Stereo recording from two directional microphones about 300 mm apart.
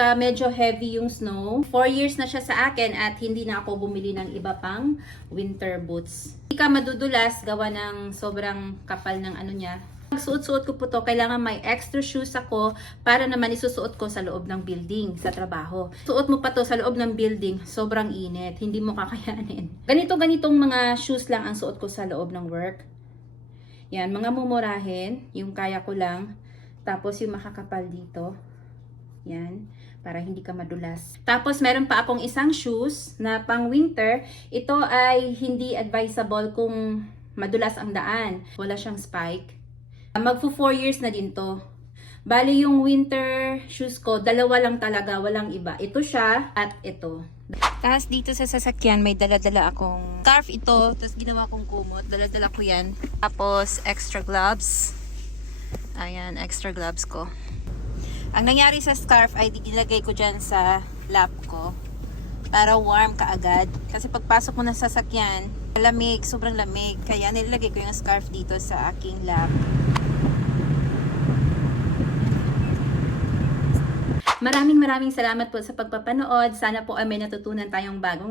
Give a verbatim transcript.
Uh, medyo heavy yung snow. four years na siya sa akin at hindi na ako bumili ng iba pang winter boots. Hindi ka madudulas gawa ng sobrang kapal ng ano niya. Pagsuot-suot ko po to, kailangan may extra shoes ako para naman isusuot ko sa loob ng building, sa trabaho. Suot mo pa to sa loob ng building, sobrang init, hindi mo kakayanin. Ganito-ganitong mga shoes lang ang suot ko sa loob ng work. Yan, mga mumurahin, yung kaya ko lang. Tapos yung makakapal dito. Yan, para hindi ka madulas. Tapos meron pa akong isang shoes na pang winter. Ito ay hindi advisable kung madulas ang daan. Wala siyang spike. Magpo four years na din to. Bali yung winter shoes ko, dalawa lang talaga, walang iba. Ito siya at ito. Tapos dito sa sasakyan may dala-dala akong scarf ito. Tapos ginawa kong kumot. Dala-dala ko yan. Tapos extra gloves. Ayan, extra gloves ko. Ang nangyari sa scarf ay dinilagay ko dyan sa lap ko para warm kaagad. Kasi pagpasok mo na sa sasakyan, lamig, sobrang lamig. Kaya nilagay ko yung scarf dito sa aking lap. Maraming maraming salamat po sa pagpapanood. Sana po ay may natutunan tayong bagong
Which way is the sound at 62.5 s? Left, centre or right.
Centre.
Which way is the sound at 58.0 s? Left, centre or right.
Left.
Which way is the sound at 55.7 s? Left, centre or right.
Centre.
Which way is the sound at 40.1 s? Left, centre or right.
Centre.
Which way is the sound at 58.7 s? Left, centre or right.
Left.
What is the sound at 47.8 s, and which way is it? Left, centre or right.
Speech, left.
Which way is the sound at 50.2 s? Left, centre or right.
Centre.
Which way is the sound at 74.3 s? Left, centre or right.
Centre.